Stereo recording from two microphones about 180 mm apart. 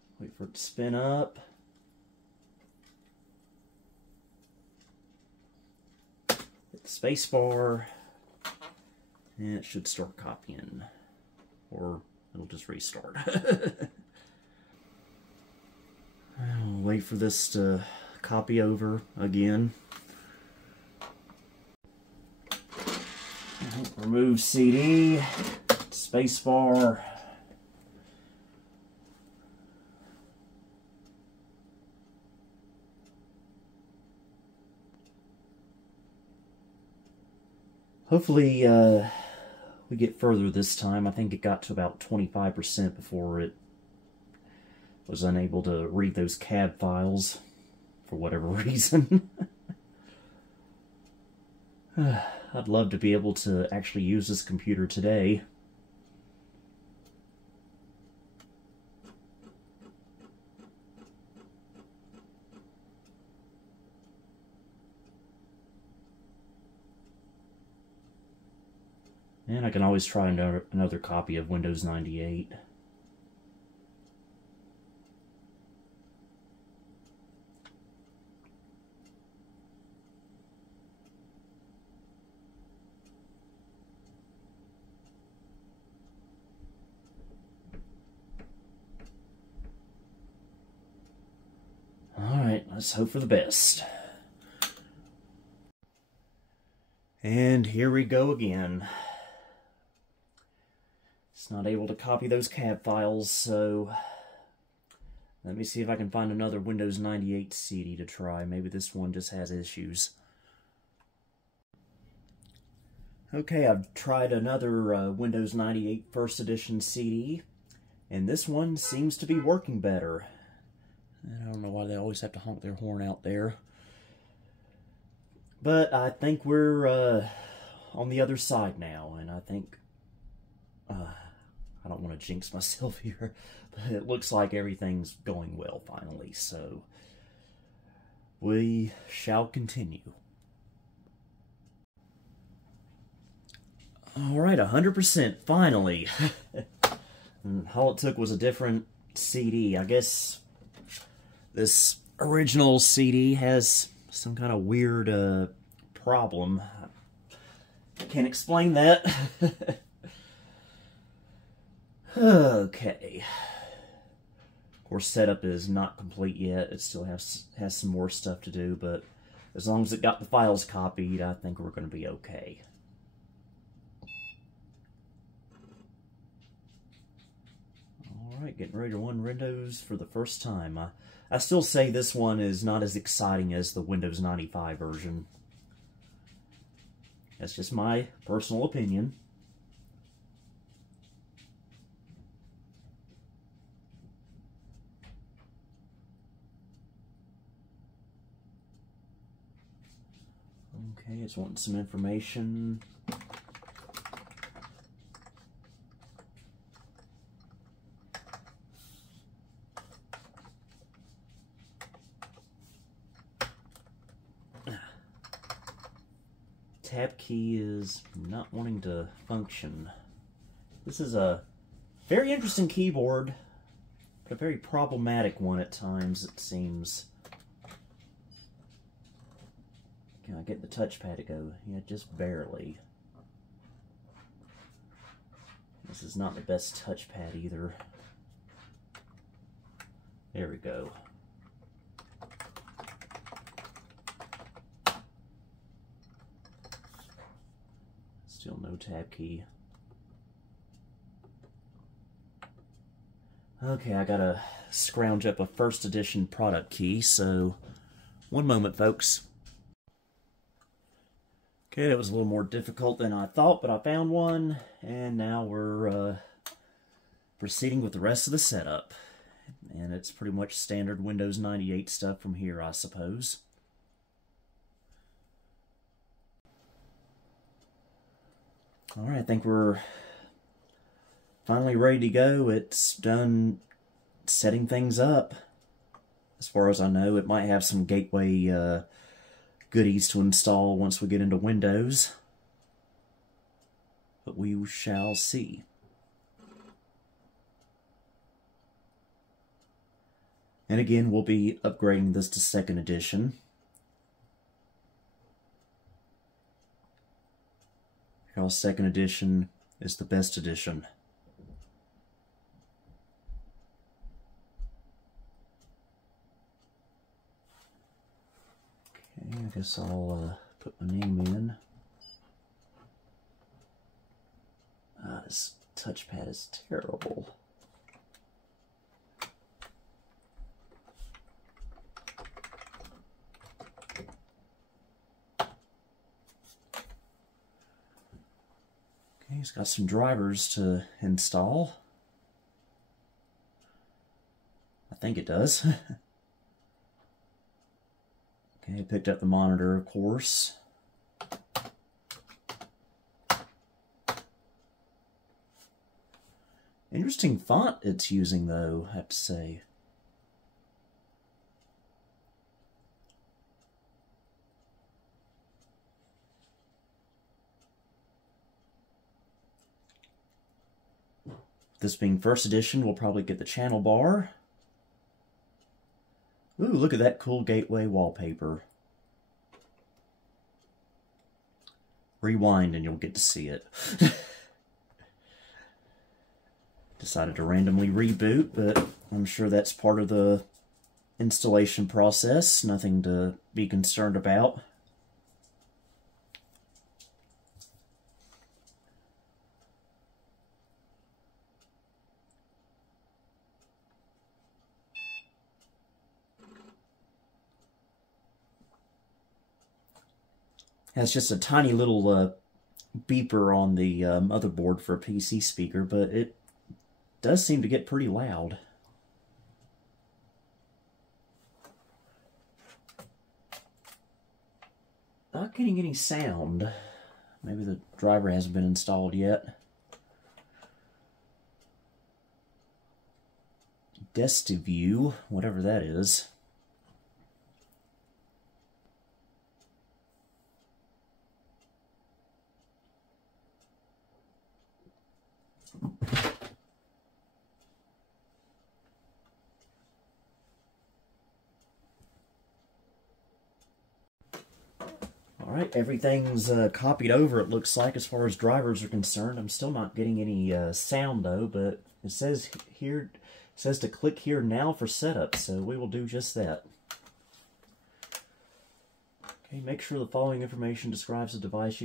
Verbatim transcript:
Wait for it to spin up. Hit the space bar. And it should start copying. Or it'll just restart. I'll wait for this to copy over again. Remove C D, spacebar. Hopefully uh, we get further this time. I think it got to about twenty-five percent before it was unable to read those C A D files for whatever reason. I'd love to be able to actually use this computer today. And I can always try another, another copy of Windows ninety-eight. Alright, let's hope for the best. And here we go again. It's not able to copy those C A D files, so let me see if I can find another Windows ninety-eight C D to try. Maybe this one just has issues. Okay, I've tried another uh, Windows ninety-eight First Edition C D, and this one seems to be working better. I don't know why they always have to honk their horn out there. But I think we're uh, on the other side now, and I think... Uh, I don't want to jinx myself here, but it looks like everything's going well finally, so we shall continue. Alright, one hundred percent, finally! And all it took was a different C D. I guess this original C D has some kind of weird uh, problem. I can't explain that. Okay. Of course, setup is not complete yet. It still has has some more stuff to do, but as long as it got the files copied, I think we're going to be okay. Alright, getting ready to run Windows for the first time. I, I still say this one is not as exciting as the Windows ninety-five version. That's just my personal opinion. Okay, it's wanting some information. Tab key is not wanting to function. This is a very interesting keyboard, but a very problematic one at times, it seems. Can I get the touchpad to go? Yeah, just barely. This is not the best touchpad either. There we go. Still no tab key. Okay, I gotta scrounge up a first edition product key, so one moment, folks. Okay, that was a little more difficult than I thought, but I found one, and now we're uh, proceeding with the rest of the setup. And it's pretty much standard Windows ninety-eight stuff from here, I suppose. Alright, I think we're finally ready to go. It's done setting things up. As far as I know, it might have some gateway uh, goodies to install once we get into Windows. But we shall see. And again, we'll be upgrading this to second edition. Because second edition is the best edition. Okay, I guess I'll uh, put my name in. Ah, this touchpad is terrible. He's got some drivers to install. I think it does. Okay, I picked up the monitor, of course. Interesting font it's using, though, I have to say. This being first edition, we'll probably get the channel bar. Ooh, look at that cool gateway wallpaper. Rewind and you'll get to see it. Decided to randomly reboot, but I'm sure that's part of the installation process. Nothing to be concerned about. Has just a tiny little uh, beeper on the uh, motherboard for a P C speaker, but it does seem to get pretty loud. Not getting any sound. Maybe the driver hasn't been installed yet. Destiview, whatever that is. Alright, everything's uh, copied over, it looks like, as far as drivers are concerned. I'm still not getting any uh, sound, though, but it says here, it says to click here now for setup, so we will do just that. Okay, make sure the following information describes the device you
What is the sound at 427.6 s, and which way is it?
Speech, 85° left.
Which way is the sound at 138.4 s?
60° left (ahead or behind).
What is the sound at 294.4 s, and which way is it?
Speech, 85° left.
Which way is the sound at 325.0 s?
45° left (ahead or behind).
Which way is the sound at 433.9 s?
85° left.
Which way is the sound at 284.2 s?
80° left.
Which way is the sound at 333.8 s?
Centre (ahead or behind).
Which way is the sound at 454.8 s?
20° left (ahead or behind).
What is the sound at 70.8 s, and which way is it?
Speech, 55° left (ahead or behind).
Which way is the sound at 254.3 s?
55° left (ahead or behind).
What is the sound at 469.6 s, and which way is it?
Speech, 50° left (ahead or behind).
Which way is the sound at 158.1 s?
20° left (ahead or behind).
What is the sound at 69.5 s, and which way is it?
Speech, 55° left (ahead or behind).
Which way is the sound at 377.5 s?
85° left.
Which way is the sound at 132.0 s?
60° left (ahead or behind).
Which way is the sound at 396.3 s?
75° left (ahead or behind).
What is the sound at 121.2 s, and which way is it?
Speech, 70° left (ahead or behind).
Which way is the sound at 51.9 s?
55° left (ahead or behind).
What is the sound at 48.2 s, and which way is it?
Speech, 55° left (ahead or behind).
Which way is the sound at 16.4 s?
85° left.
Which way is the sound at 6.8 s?
65° left (ahead or behind).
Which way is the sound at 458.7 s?
45° left (ahead or behind).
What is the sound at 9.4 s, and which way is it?
Speech, 80° left.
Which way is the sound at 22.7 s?
Centre (ahead or behind).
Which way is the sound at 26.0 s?
30° left (ahead or behind).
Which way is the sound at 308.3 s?
80° left.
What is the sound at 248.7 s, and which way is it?
Speech, 40° left (ahead or behind).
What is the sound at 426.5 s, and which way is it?
Speech, 70° left (ahead or behind).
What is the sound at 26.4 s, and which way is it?
Speech, 25° left (ahead or behind).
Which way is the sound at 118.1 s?
60° left (ahead or behind).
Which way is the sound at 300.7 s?
80° left.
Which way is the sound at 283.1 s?
80° left.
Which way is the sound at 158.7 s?
50° left (ahead or behind).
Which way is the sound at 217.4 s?
50° left (ahead or behind).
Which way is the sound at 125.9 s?
55° left (ahead or behind).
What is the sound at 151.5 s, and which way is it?
Speech, 65° left (ahead or behind).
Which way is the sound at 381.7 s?
80° left.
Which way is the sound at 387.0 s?
80° left.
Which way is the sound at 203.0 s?
10° left (ahead or behind).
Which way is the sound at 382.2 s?
90° left.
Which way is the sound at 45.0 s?
55° left (ahead or behind).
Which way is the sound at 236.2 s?
45° left (ahead or behind).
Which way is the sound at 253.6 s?
40° left (ahead or behind).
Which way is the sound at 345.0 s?
90° left.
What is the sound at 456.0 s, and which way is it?
Speech, 60° left (ahead or behind).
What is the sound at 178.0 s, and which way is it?
Speech, 55° left (ahead or behind).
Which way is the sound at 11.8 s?
90° left.